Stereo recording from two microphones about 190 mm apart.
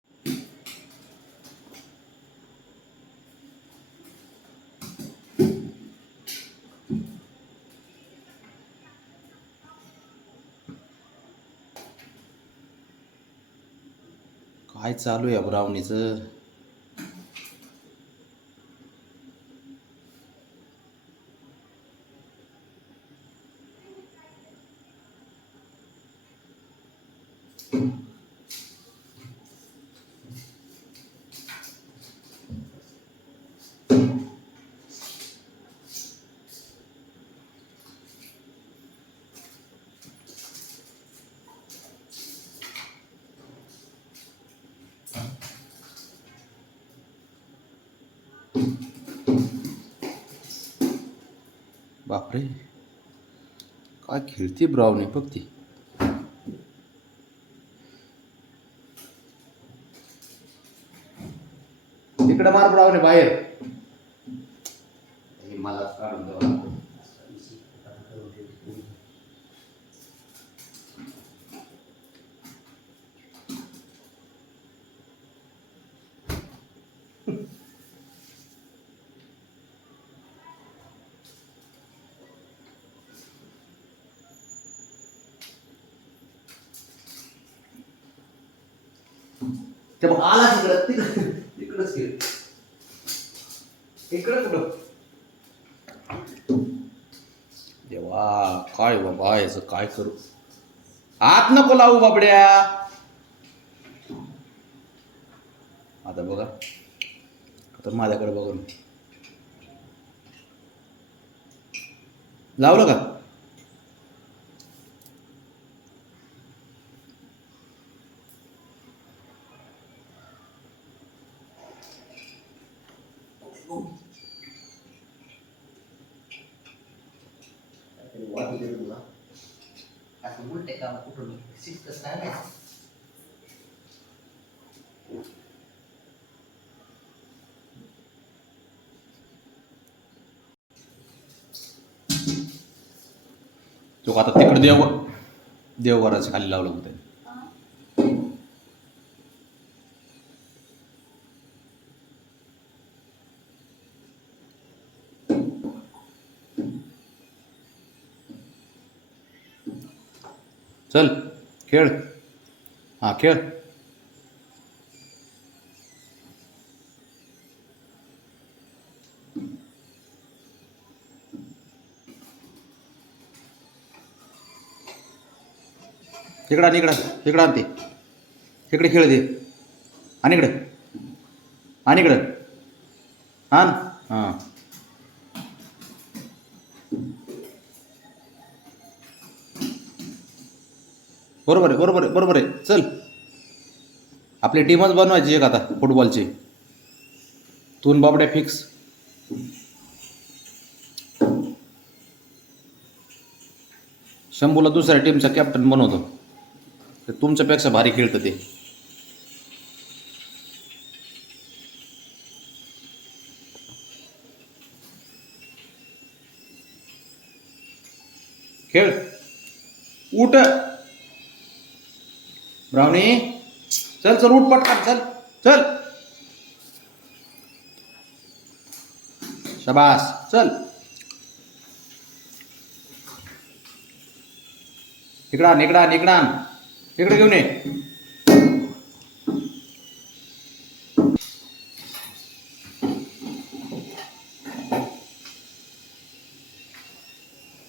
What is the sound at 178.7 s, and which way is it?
A man's voice, 45° right (ahead or behind).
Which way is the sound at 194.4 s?
30° right (ahead or behind).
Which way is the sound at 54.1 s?
30° right (ahead or behind).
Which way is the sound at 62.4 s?
70° right (ahead or behind).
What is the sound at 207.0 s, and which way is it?
Speech, 25° right (ahead or behind).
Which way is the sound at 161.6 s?
40° right (ahead or behind).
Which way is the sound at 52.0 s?
35° right (ahead or behind).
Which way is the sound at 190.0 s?
25° right (ahead or behind).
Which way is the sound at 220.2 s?
50° right (ahead or behind).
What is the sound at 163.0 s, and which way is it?
A man's voice, 40° right (ahead or behind).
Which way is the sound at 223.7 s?
50° right (ahead or behind).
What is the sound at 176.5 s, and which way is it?
A man's voice, 45° right (ahead or behind).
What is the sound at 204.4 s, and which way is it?
A man's voice, 30° right (ahead or behind).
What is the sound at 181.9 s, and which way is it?
Speech, 45° right (ahead or behind).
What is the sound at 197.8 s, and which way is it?
Speech, 30° right (ahead or behind).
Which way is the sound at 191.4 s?
40° right (ahead or behind).